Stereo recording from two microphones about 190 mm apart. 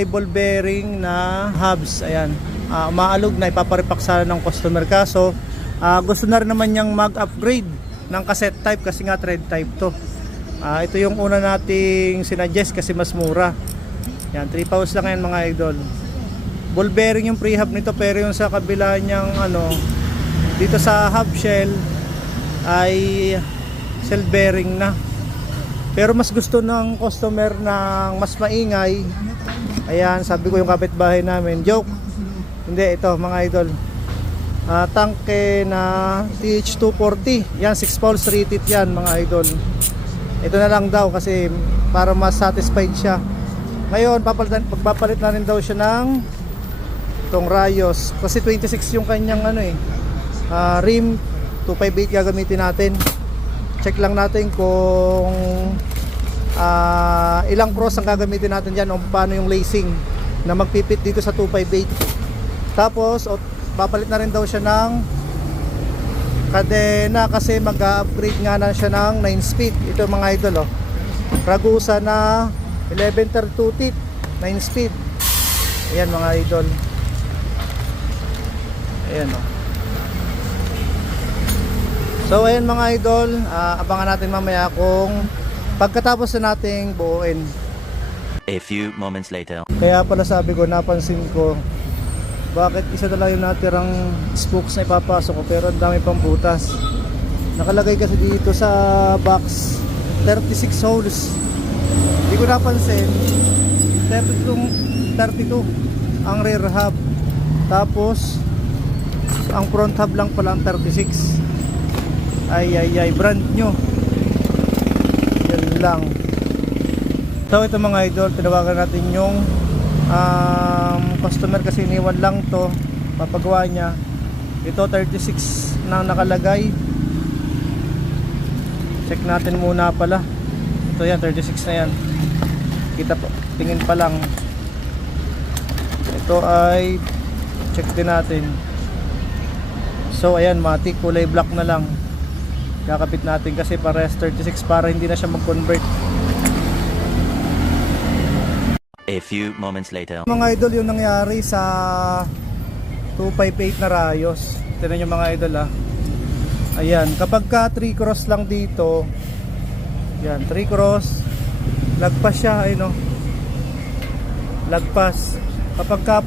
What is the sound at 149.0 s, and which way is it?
Speech, centre (ahead or behind).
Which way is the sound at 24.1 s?
Centre (ahead or behind).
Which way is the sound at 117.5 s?
10° left (ahead or behind).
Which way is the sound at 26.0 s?
Centre (ahead or behind).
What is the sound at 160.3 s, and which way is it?
Speech, 5° left (ahead or behind).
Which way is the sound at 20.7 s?
Centre (ahead or behind).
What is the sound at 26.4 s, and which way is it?
Speech, 15° right (ahead or behind).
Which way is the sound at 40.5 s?
Centre (ahead or behind).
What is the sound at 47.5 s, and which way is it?
Speech, 5° left (ahead or behind).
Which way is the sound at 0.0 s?
5° left (ahead or behind).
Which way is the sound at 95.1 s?
15° left (ahead or behind).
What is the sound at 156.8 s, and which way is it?
Speech, 5° left (ahead or behind).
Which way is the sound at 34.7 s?
5° left (ahead or behind).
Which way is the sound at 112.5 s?
10° left (ahead or behind).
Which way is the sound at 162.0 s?
15° left (ahead or behind).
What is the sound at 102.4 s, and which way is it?
Speech, 10° left (ahead or behind).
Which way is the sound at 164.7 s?
10° left (ahead or behind).